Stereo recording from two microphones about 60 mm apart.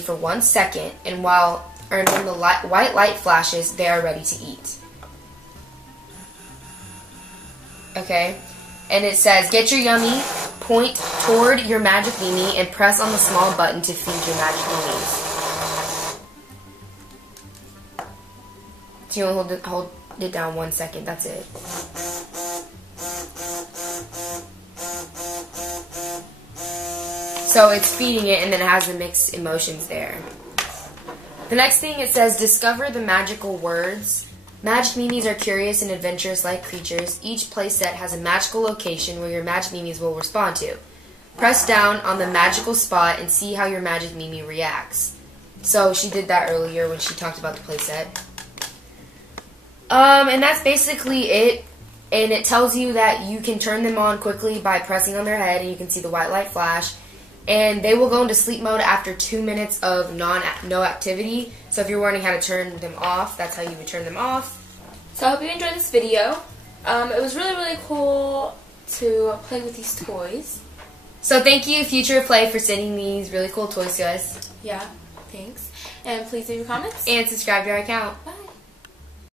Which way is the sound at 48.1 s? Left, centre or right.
Centre.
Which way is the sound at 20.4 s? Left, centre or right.
Centre.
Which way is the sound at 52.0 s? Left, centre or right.
Right.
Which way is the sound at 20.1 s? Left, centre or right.
Right.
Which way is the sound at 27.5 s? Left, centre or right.
Right.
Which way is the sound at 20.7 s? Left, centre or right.
Right.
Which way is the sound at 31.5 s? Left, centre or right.
Right.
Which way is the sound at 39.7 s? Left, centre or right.
Centre.